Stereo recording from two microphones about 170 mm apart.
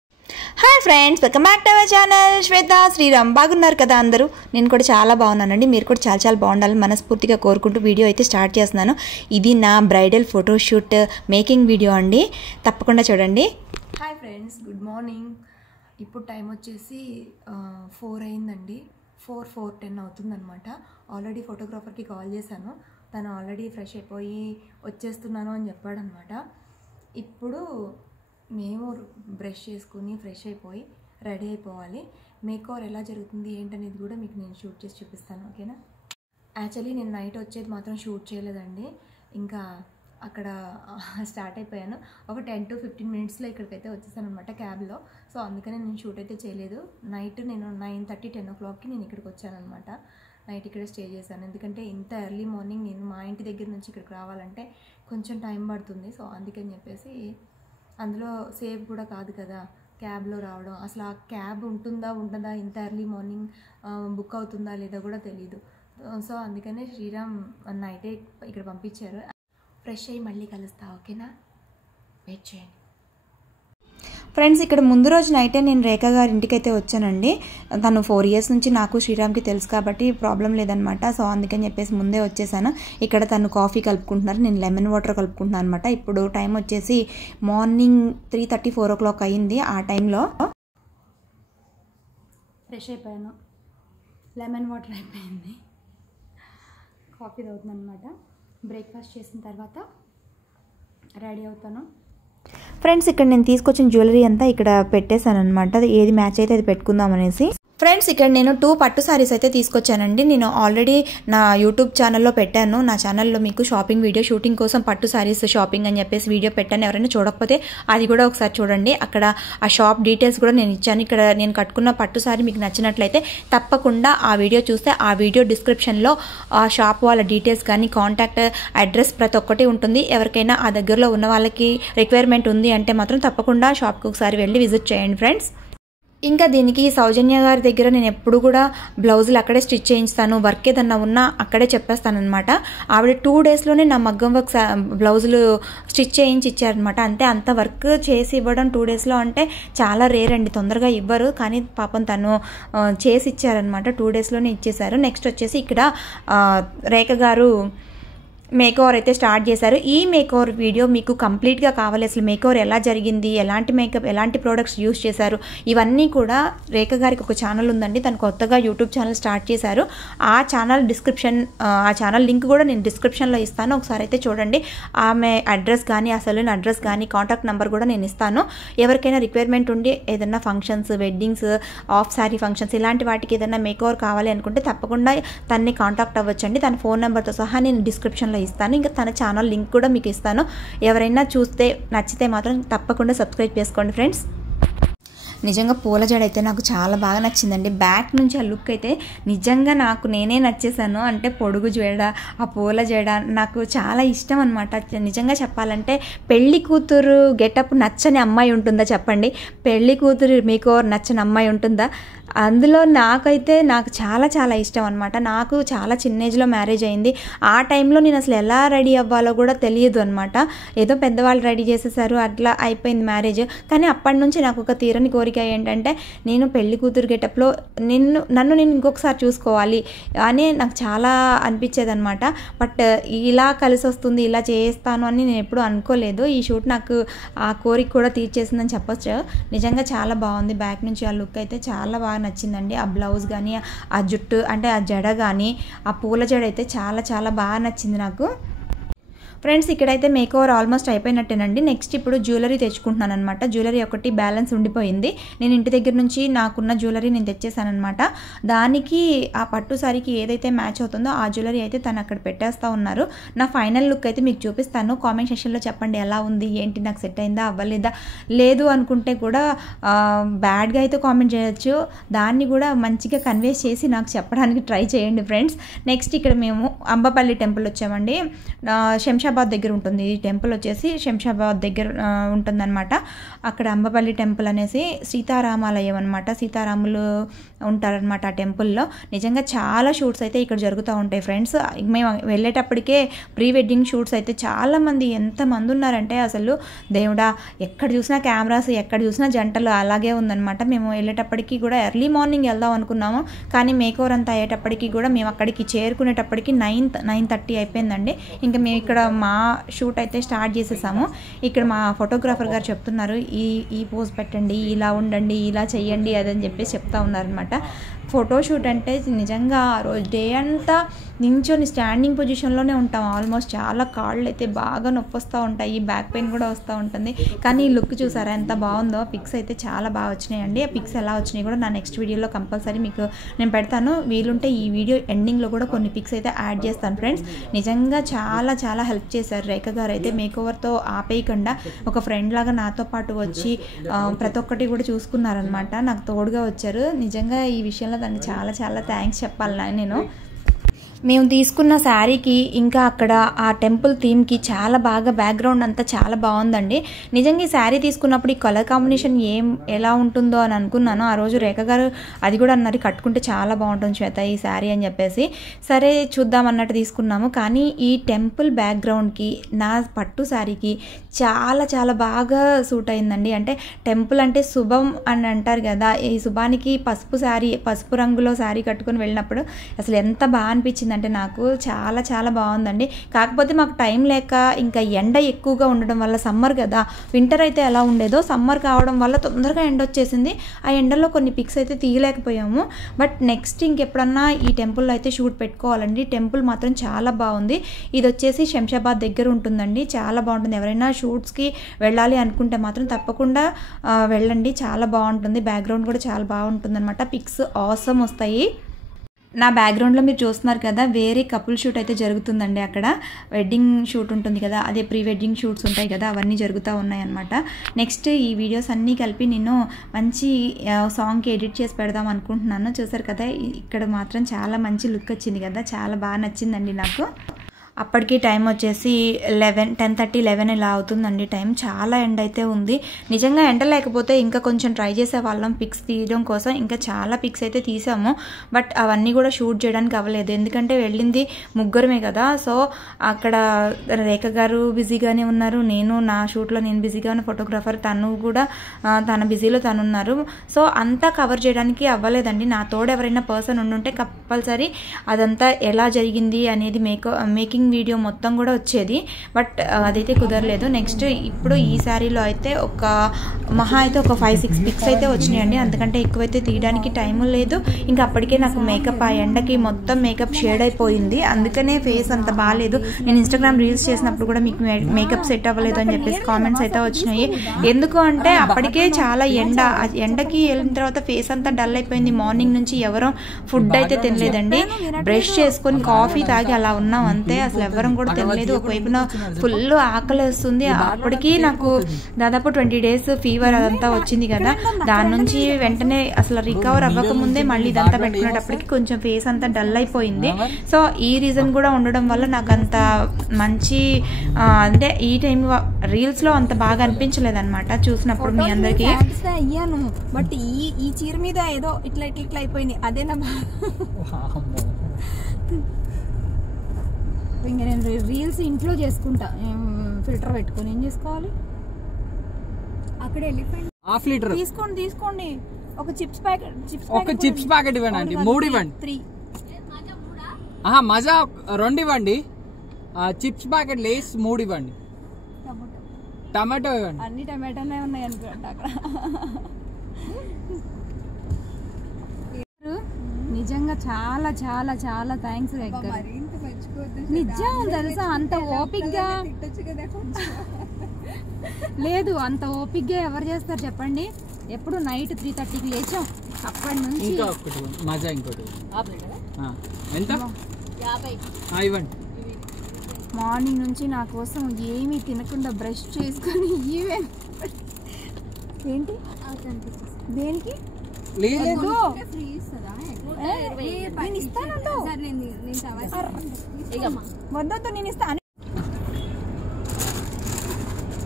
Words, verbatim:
Hi friends, welcome back to our channel శ్వేత శ్రీరామ్. బాగున్నారు కదా అందరూ? నేను కూడా చాలా బాగున్నానండి. మీరు కూడా చాలా చాలా బాగుండాలని మనస్ఫూర్తిగా కోరుకుంటూ వీడియో అయితే స్టార్ట్ చేస్తున్నాను. ఇది నా బ్రైడల్ ఫోటోషూట్ మేకింగ్ వీడియో అండి, తప్పకుండా చూడండి. Hi friends, good morning. ఇప్పుడు టైం వచ్చేసి ఫోర్ అయిందండి. ఫోర్ ఫోర్ టెన్ అవుతుందన్నమాట. ఆల్రెడీ ఫోటోగ్రాఫర్కి కాల్ చేశాను. తను ఆల్రెడీ ఫ్రెష్ అయిపోయి వచ్చేస్తున్నాను అని చెప్పాడనమాట. ఇప్పుడు మేము బ్రష్ చేసుకుని ఫ్రెష్ అయిపోయి రెడీ అయిపోవాలి. మేకోవర్ ఎలా జరుగుతుంది ఏంటనేది కూడా మీకు నేను షూట్ చేసి చూపిస్తాను, ఓకేనా? యాక్చువల్లీ నేను నైట్ వచ్చేది మాత్రం షూట్ చేయలేదండి. ఇంకా అక్కడ స్టార్ట్ అయిపోయాను. ఒక టెన్ టు ఫిఫ్టీన్ మినిట్స్లో ఇక్కడికైతే వచ్చేసాను అనమాట క్యాబ్లో. సో అందుకనే నేను షూట్ అయితే చేయలేదు. నైట్ నేను నైన్ థర్టీ టెన్ ఓ క్లాక్కి నేను ఇక్కడికి వచ్చానమాట. నైట్ ఇక్కడే స్టే చేశాను. ఎందుకంటే ఇంత ఎర్లీ మార్నింగ్ నేను మా ఇంటి దగ్గర నుంచి ఇక్కడికి రావాలంటే కొంచెం టైం పడుతుంది. సో అందుకని చెప్పేసి, అందులో సేఫ్ కూడా కాదు కదా క్యాబ్లో రావడం. అసలు ఆ క్యాబ్ ఉంటుందా ఉంటుందా, ఇంత ఎర్లీ మార్నింగ్ బుక్ అవుతుందా లేదా కూడా తెలీదు. సో అందుకనే శ్రీరామ్ నైటే ఇక్కడ పంపించారు. ఫ్రెష్ అయ్యి మళ్ళీ కలుస్తా, ఓకేనా? వెయిట్ చేయండి ఫ్రెండ్స్. ఇక్కడ ముందు రోజు నైటే నేను రేఖ గారి ఇంటికి అయితే వచ్చానండి. తను ఫోర్ ఇయర్స్ నుంచి నాకు శ్రీరామ్కి తెలుసు కాబట్టి ప్రాబ్లం లేదనమాట. సో అందుకని చెప్పేసి ముందే వచ్చేసాను. ఇక్కడ తను కాఫీ కలుపుకుంటున్నారు, నేను లెమన్ వాటర్ కలుపుకుంటున్నాను అనమాట. ఇప్పుడు టైం వచ్చేసి మార్నింగ్ త్రీ థర్టీ ఫోర్ ఓ క్లాక్ అయ్యింది. ఆ టైంలో ఫ్రెష్ అయిపోయాను, లెమన్ వాటర్ అయిపోయింది, కాఫీ తాగుతున్నాను అనమాట. బ్రేక్ఫాస్ట్ చేసిన తర్వాత రెడీ అవుతాను. ఫ్రెండ్స్, ఇక్కడ నేను తీసుకొచ్చిన జ్యువెలరీ అంతా ఇక్కడ పెట్టేశాను అనమాట. ఏది మ్యాచ్ అయితే అది పెట్టుకుందాం అనేసి. ఫ్రెండ్స్, ఇక్కడ నేను టూ పట్టు సారీస్ అయితే తీసుకొచ్చానండి. నేను ఆల్రెడీ నా యూట్యూబ్ ఛానల్లో పెట్టాను. నా ఛానల్లో మీకు షాపింగ్ వీడియో, షూటింగ్ కోసం పట్టు సారీస్ షాపింగ్ అని చెప్పేసి వీడియో పెట్టాను. ఎవరైనా చూడకపోతే అది కూడా ఒకసారి చూడండి. అక్కడ ఆ షాప్ డీటెయిల్స్ కూడా నేను ఇచ్చాను. ఇక్కడ నేను కట్టుకున్న పట్టు సారీ మీకు నచ్చినట్లయితే తప్పకుండా ఆ వీడియో చూస్తే ఆ వీడియో డిస్క్రిప్షన్లో ఆ షాప్ వాళ్ళ డీటెయిల్స్ కానీ కాంటాక్ట్ అడ్రస్ ప్రతి ఒక్కటి ఉంటుంది. ఎవరికైనా ఆ దగ్గరలో ఉన్న వాళ్ళకి రిక్వైర్మెంట్ ఉంది అంటే మాత్రం తప్పకుండా షాప్కి ఒకసారి వెళ్ళి విజిట్ చేయండి ఫ్రెండ్స్. ఇంకా దీనికి సౌజన్య గారి దగ్గర నేను ఎప్పుడు కూడా బ్లౌజులు అక్కడే స్టిచ్ చేయిస్తాను. వర్క్ ఏదన్నా ఉన్నా అక్కడే చెప్పేస్తాను అనమాట. ఆవిడ టూ డేస్లోనే నా మగ్గం వర్క్ బ్లౌజులు స్టిచ్ చేయించి ఇచ్చారనమాట. అంతే, అంత వర్క్ చేసి ఇవ్వడం టూ డేస్లో అంటే చాలా రేర్ అండి, తొందరగా ఇవ్వరు. కానీ పాపం తను చేసి ఇచ్చారనమాట, టూ డేస్లోనే ఇచ్చేశారు. నెక్స్ట్ వచ్చేసి ఇక్కడ రేఖ గారు మేకోవర్ అయితే స్టార్ట్ చేశారు. ఈ మేకోవర్ వీడియో మీకు కంప్లీట్గా కావాలి, అసలు మేకోవర్ ఎలా జరిగింది, ఎలాంటి మేకప్ ఎలాంటి ప్రోడక్ట్స్ యూస్ చేశారు, ఇవన్నీ కూడా రేఖ గారికి ఒక ఛానల్ ఉందండి. తను కొత్తగా యూట్యూబ్ ఛానల్ స్టార్ట్ చేశారు. ఆ ఛానల్ డిస్క్రిప్షన్ ఆ ఛానల్ లింక్ కూడా నేను డిస్క్రిప్షన్లో ఇస్తాను, ఒకసారి అయితే చూడండి. ఆమె అడ్రస్ కానీ ఆ సెలూన్ అడ్రస్ కానీ కాంటాక్ట్ నెంబర్ కూడా నేను ఇస్తాను. ఎవరికైనా రిక్వైర్మెంట్ ఉండి ఏదైనా functions, weddings, of sari functions ఇలాంటి వాటికి ఏదైనా మేకోవర్ కావాలి అనుకుంటే తప్పకుండా తనని కాంటాక్ట్ అవ్వచ్చండి. తన ఫోన్ నెంబర్తో సహా నేను డిస్క్రిప్షన్లో ఇస్తాను. ఇంకా తన ఛానల్ లింక్ కూడా మీకు ఇస్తాను. ఎవరైనా చూస్తే నచ్చితే మాత్రం తప్పకుండా సబ్స్క్రైబ్ చేసుకోండి ఫ్రెండ్స్. నిజంగా పూల జడ అయితే నాకు చాలా బాగా నచ్చిందండి. బ్యాక్ నుంచి ఆ లుక్ అయితే నిజంగా నాకు నేనే నచ్చేసాను. అంటే పొడుగు జడ, ఆ పూల జడ నాకు చాలా ఇష్టం అనమాట. నిజంగా చెప్పాలంటే పెళ్లి కూతురు గెటప్ నచ్చని అమ్మాయి ఉంటుందా చెప్పండి? పెళ్లి కూతురు మేకోవర్ నచ్చని అమ్మాయి ఉంటుందా? అందులో నాకైతే నాకు చాలా చాలా ఇష్టం అనమాట. నాకు చాలా చిన్న ఏజ్లో మ్యారేజ్ అయింది. ఆ టైంలో నేను అసలు ఎలా రెడీ అవ్వాలో కూడా తెలియదు అనమాట. ఏదో పెద్దవాళ్ళు రెడీ చేసేసారు, అట్లా అయిపోయింది మ్యారేజ్. కానీ అప్పటి నుంచి నాకు ఒక తీరని కోరిక ఏంటంటే నేను పెళ్లి కూతురు గెటప్లో నిన్ను నన్ను నేను ఇంకొకసారి చూసుకోవాలి అని నాకు చాలా అనిపించేది అనమాట. బట్ ఇలా కలిసి వస్తుంది, ఇలా చేస్తాను అని నేను ఎప్పుడూ అనుకోలేదు. ఈ షూట్ నాకు ఆ కోరిక కూడా తీర్చేసిందని చెప్పొచ్చు. నిజంగా చాలా బాగుంది. బ్యాక్ నుంచి ఆ లుక్ అయితే చాలా బాగా నచ్చిందండి. ఆ బ్లౌజ్ కానీ, ఆ జుట్టు అంటే ఆ జడ కానీ, ఆ పూల జడ అయితే చాలా చాలా బాగా నచ్చింది నాకు. ఫ్రెండ్స్ ఇక్కడైతే మేకోవర్ ఆల్మోస్ట్ అయిపోయినట్టేనండి. నెక్స్ట్ ఇప్పుడు జ్యువెలరీ తెచ్చుకుంటున్నాను అనమాట. జ్యువెలరీ ఒకటి బ్యాలెన్స్ ఉండిపోయింది. నేను ఇంటి దగ్గర నుంచి నాకున్న జ్యువెలరీ నేను తెచ్చేసాను అనమాట. దానికి ఆ పట్టు సారీకి ఏదైతే మ్యాచ్ అవుతుందో ఆ జ్యువెలరీ అయితే తను అక్కడ పెట్టేస్తూ ఉన్నారు. నా ఫైనల్ లుక్ అయితే మీకు చూపిస్తాను. కామెంట్ సెక్షన్లో చెప్పండి ఎలా ఉంది, ఏంటి, నాకు సెట్ అయిందా అవ్వలేదా. లేదు అనుకుంటే కూడా బ్యాడ్గా అయితే కామెంట్ చేయొచ్చు. దాన్ని కూడా మంచిగా కన్వే చేసి నాకు చెప్పడానికి ట్రై చేయండి ఫ్రెండ్స్. నెక్స్ట్ ఇక్కడ మేము అంబపల్లి టెంపుల్ వచ్చామండి. శంషా శంషాబాద్ దగ్గర ఉంటుంది. ఈ టెంపుల్ వచ్చేసి శంషాబాద్ దగ్గర ఉంటుందన్నమాట. అక్కడ అంబపల్లి టెంపుల్ అనేసి సీతారామాలయం అనమాట. సీతారాములు ఉంటారనమాట ఆ టెంపుల్లో. నిజంగా చాలా షూట్స్ అయితే ఇక్కడ జరుగుతూ ఉంటాయి ఫ్రెండ్స్. మేము వెళ్ళేటప్పటికే ప్రీ వెడ్డింగ్ షూట్స్ అయితే చాలామంది, ఎంతమంది ఉన్నారంటే అసలు దేవుడా, ఎక్కడ చూసినా కెమెరాస్, ఎక్కడ చూసినా జంటలు అలాగే ఉందన్నమాట. మేము వెళ్ళేటప్పటికి కూడా ఎర్లీ మార్నింగ్ వెళ్దాం అనుకున్నాము. కానీ మేక్ ఓవర్ అంతా అయ్యేటప్పటికి కూడా మేము అక్కడికి చేరుకునేటప్పటికి నైన్ నైన్ థర్టీ అయిపోయిందండి. ఇంకా మేము ఇక్కడ మా షూట్ అయితే స్టార్ట్ చేసేసాము. ఇక్కడ మా ఫోటోగ్రాఫర్ గారు చెప్తున్నారు, ఈ ఈ పోజ్ పెట్టండి, ఇలా ఉండండి, ఇలా చెయ్యండి అదని చెప్పేసి చెప్తా ఉన్నారనమాట. ఫోటోషూట్ అంటే నిజంగా ఆ రోజు డే అంతా నించొని స్టాండింగ్ పొజిషన్లోనే ఉంటాం. ఆల్మోస్ట్ చాలా కాళ్ళు అయితే బాగా నొప్పి వస్తూ ఉంటాయి, బ్యాక్ పెయిన్ కూడా వస్తూ ఉంటుంది. కానీ ఈ లుక్ చూసారా ఎంత బాగుందో. పిక్స్ అయితే చాలా బాగా వచ్చినాయండి. ఆ పిక్స్ ఎలా వచ్చినాయి కూడా నా నెక్స్ట్ వీడియోలో కంపల్సరీ మీకు నేను పెడతాను. వీలుంటే ఈ వీడియో ఎండింగ్లో కూడా కొన్ని పిక్స్ అయితే యాడ్ చేస్తాను ఫ్రెండ్స్. నిజంగా చాలా చాలా హెల్ప్ చేశారు రేఖ గారు అయితే. మేక్ ఓవర్తో ఆపేయకుండా ఒక ఫ్రెండ్ లాగా నాతో పాటు వచ్చి ప్రతి ఒక్కటి కూడా చూసుకున్నారనమాట, నాకు తోడుగా వచ్చారు. నిజంగా ఈ విషయంలో దానికి చాలా చాలా థ్యాంక్స్ చెప్పాలి నేను. మేము తీసుకున్న శారీకి ఇంకా అక్కడ ఆ టెంపుల్ థీమ్కి చాలా బాగా బ్యాక్గ్రౌండ్ అంతా చాలా బాగుందండి. నిజంగా ఈ శారీ తీసుకున్నప్పుడు ఈ కలర్ కాంబినేషన్ ఏం ఎలా ఉంటుందో అని అనుకున్నాను. ఆ రోజు రేఖ గారు అది కూడా అన్నారు, కట్టుకుంటే చాలా బాగుంటుంది శ్వేత ఈ శారీ అని చెప్పేసి. సరే చూద్దాం అన్నట్టు తీసుకున్నాము. కానీ ఈ టెంపుల్ బ్యాక్గ్రౌండ్కి నా పట్టు శారీకి చాలా చాలా బాగా సూట్ అయిందండి. అంటే టెంపుల్ అంటే శుభం అని అంటారు కదా, ఈ శుభానికి పసుపు శారీ పసుపు రంగులో శారీ కట్టుకొని వెళ్ళినప్పుడు అసలు ఎంత బాగా అనిపించింది అంటే నాకు చాలా చాలా బాగుందండి. కాకపోతే మాకు టైం లేక ఇంకా ఎండ ఎక్కువగా ఉండడం వల్ల, సమ్మర్ కదా, వింటర్ అయితే ఎలా ఉండేదో సమ్మర్ కావడం వల్ల తొందరగా ఎండ వచ్చేసింది. ఆ ఎండలో కొన్ని పిక్స్ అయితే తీయలేకపోయాము. బట్ నెక్స్ట్ ఇంకెప్పుడన్నా ఈ టెంపుల్లో అయితే షూట్ పెట్టుకోవాలండి. టెంపుల్ మాత్రం చాలా బాగుంది. ఇది వచ్చేసి శంషాబాద్ దగ్గర ఉంటుందండి, చాలా బాగుంటుంది. ఎవరైనా షూట్స్కి వెళ్ళాలి అనుకుంటే మాత్రం తప్పకుండా వెళ్ళండి, చాలా బాగుంటుంది. బ్యాక్గ్రౌండ్ కూడా చాలా బాగుంటుంది అనమాట. పిక్స్ ఆసమ్ వస్తాయి. నా బ్యాక్గ్రౌండ్లో మీరు చూస్తున్నారు కదా, వేరే కపుల్ షూట్ అయితే జరుగుతుందండి. అక్కడ వెడ్డింగ్ షూట్ ఉంటుంది కదా, అదే ప్రీ వెడ్డింగ్ షూట్స్ ఉంటాయి కదా, అవన్నీ జరుగుతూ ఉన్నాయి అనమాట. నెక్స్ట్ ఈ వీడియోస్ అన్నీ కలిపి నేను మంచి సాంగ్కి ఎడిట్ చేసి పెడదాం అనుకుంటున్నాను. చూసారు కదా, ఇక్కడ మాత్రం చాలా మంచి లుక్ వచ్చింది కదా, చాలా బాగా నచ్చిందండి నాకు. అప్పటికి టైం వచ్చేసి లెవెన్ టెన్ థర్టీ లెవెన్ ఇలా అవుతుందండి టైం. చాలా ఎండ అయితే ఉంది. నిజంగా ఎండ లేకపోతే ఇంకా కొంచెం ట్రై చేసే వాళ్ళం పిక్స్ తీయడం కోసం. ఇంకా చాలా పిక్స్ అయితే తీసాము, బట్ అవన్నీ కూడా షూట్ చేయడానికి అవ్వలేదు. ఎందుకంటే వెళ్ళింది ముగ్గురమే కదా. సో అక్కడ రేఖ గారు బిజీగానే ఉన్నారు, నేను నా షూట్లో నేను బిజీగా ఉన్న, ఫోటోగ్రాఫర్ తను కూడా తన బిజీలో తను ఉన్నారు. సో అంతా కవర్ చేయడానికి అవ్వలేదండి. నా తోడు ఎవరైనా పర్సన్ ఉండుంటే కంపల్సరీ అదంతా ఎలా జరిగింది అనేది మేకో మేకింగ్ వీడియో మొత్తం కూడా వచ్చేది. బట్ అదైతే కుదరలేదు. నెక్స్ట్ ఇప్పుడు ఈ శారీలో అయితే ఒక మహా అయితే ఒక ఫైవ్ సిక్స్ పిక్స్ అయితే వచ్చినాయండి. అంతకంటే ఎక్కువైతే తీయడానికి టైం లేదు. ఇంకా అప్పటికే నాకు మేకప్ ఆ ఎండకి మొత్తం మేకప్ షేడ్ అయిపోయింది, అందుకనే ఫేస్ అంత బాగాలేదు. నేను ఇన్స్టాగ్రామ్ రీల్స్ చేసినప్పుడు కూడా మీకు మేకప్ సెట్ అవ్వలేదు అని చెప్పేసి కామెంట్స్ అయితే వచ్చినాయి. ఎందుకు అంటే అప్పటికే చాలా ఎండ, ఎండకి వెళ్ళిన తర్వాత ఫేస్ అంతా డల్ అయిపోయింది. మార్నింగ్ నుంచి ఎవరో ఫుడ్ అయితే తినలేదండి, బ్రష్ చేసుకొని కాఫీ తాగి అలా ఉన్నాం అంతే. అసలు ఎవరం కూడా తినలేదు. ఒకవైపున ఫుల్ ఆకలి వస్తుంది. అప్పటికి నాకు దాదాపు ట్వంటీ డేస్ ఫీవర్ అదంతా వచ్చింది కదా, దాని నుంచి వెంటనే అసలు రికవర్ అవ్వకముందే మళ్ళీ ఇదంతా పెట్టుకునేటప్పటికి కొంచెం ఫేస్ అంతా డల్ అయిపోయింది. సో ఈ రీజన్ కూడా ఉండడం వల్ల నాకు అంత మంచి అంటే ఈ టైం రీల్స్ లో అంత బాగా అనిపించలేదు అనమాట చూసినప్పుడు మీ అందరికి. అయ్యాను బట్ ఈ ఈ చీర మీద ఏదో ఇట్లా ఇట్లా ఇట్లా అయిపోయింది, అదే నా ఇంకా నేను రీల్స్ ఇంట్లో చేసుకుంటా ఫిల్టర్ పెట్టుకొని. ఏం చేసుకోవాలి అక్కడ ఎలిఫెంట్ హాఫ్ లీటర్ తీసుకోండి తీసుకోండి ఒక చిప్స్ ప్యాకెట్ చిప్స్ ఒక చిప్స్ ప్యాకెట్ ఇవ్వండి, మూడు ఇవ్వండి. త్రీ ఆహా మజా రెండు ఇవ్వండి, చిప్స్ ప్యాకెట్ లేస్ మూడు ఇవ్వండి, టమాటో ఇవ్వండి. అన్ని టమాటోనే ఉన్నాయి అనుకుంటా అక్కడ. నిజంగా చాలా చాలా చాలా థ్యాంక్స్. నిజం తెలుసా, అంత ఓపిక్గా లేదు, అంత ఓపిక్గా ఎవరు చేస్తారు చెప్పండి. ఎప్పుడు నైట్ త్రీ థర్టీకి లేచాం, అప్పటి నుంచి మార్నింగ్ నుంచి నా కోసం ఏమీ తినకుండా బ్రష్ చేసుకొని ఈవెన్ ఏంటి దేనికి వద్దొద్దు నేను ఇస్తాను.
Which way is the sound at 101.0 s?
5° left (ahead or behind).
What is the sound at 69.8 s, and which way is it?
A woman's voice, centre (ahead or behind).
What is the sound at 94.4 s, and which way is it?
A woman's voice, 5° left (ahead or behind).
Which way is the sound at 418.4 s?
5° left (ahead or behind).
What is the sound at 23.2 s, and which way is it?
A woman's voice, centre (ahead or behind).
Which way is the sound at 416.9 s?
5° left (ahead or behind).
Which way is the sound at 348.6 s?
10° left (ahead or behind).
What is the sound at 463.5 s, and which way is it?
A woman's voice, 15° right (ahead or behind).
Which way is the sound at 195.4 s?
20° right (ahead or behind).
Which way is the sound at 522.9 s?
Centre (ahead or behind).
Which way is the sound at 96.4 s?
Centre (ahead or behind).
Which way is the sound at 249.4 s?
Centre (ahead or behind).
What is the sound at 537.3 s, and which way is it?
Speech, 5° right (ahead or behind).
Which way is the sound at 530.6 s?
Centre (ahead or behind).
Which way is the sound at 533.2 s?
Centre (ahead or behind).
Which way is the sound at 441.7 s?
10° right (ahead or behind).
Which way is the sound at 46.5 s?
Centre (ahead or behind).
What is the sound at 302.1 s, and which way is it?
A woman's voice, centre (ahead or behind).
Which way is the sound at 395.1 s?
10° left (ahead or behind).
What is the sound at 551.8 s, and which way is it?
Speech, centre (ahead or behind).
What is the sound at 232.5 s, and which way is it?
A woman's voice, 5° right (ahead or behind).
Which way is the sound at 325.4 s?
5° left (ahead or behind).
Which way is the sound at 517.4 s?
Centre (ahead or behind).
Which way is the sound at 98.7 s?
5° left (ahead or behind).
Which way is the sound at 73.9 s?
15° right (ahead or behind).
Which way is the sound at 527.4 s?
Centre (ahead or behind).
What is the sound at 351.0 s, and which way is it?
A woman's voice, 10° right (ahead or behind).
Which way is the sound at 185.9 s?
10° right (ahead or behind).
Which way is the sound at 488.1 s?
5° right (ahead or behind).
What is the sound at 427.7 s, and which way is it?
A woman's voice, 10° right (ahead or behind).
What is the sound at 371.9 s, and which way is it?
A woman's voice, 5° left (ahead or behind).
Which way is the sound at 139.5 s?
15° right (ahead or behind).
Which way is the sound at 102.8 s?
5° right (ahead or behind).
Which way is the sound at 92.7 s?
Centre (ahead or behind).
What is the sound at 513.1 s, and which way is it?
A woman's voice, centre (ahead or behind).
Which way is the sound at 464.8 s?
5° right (ahead or behind).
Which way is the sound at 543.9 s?
Centre (ahead or behind).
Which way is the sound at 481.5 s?
5° right (ahead or behind).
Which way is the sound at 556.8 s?
Centre (ahead or behind).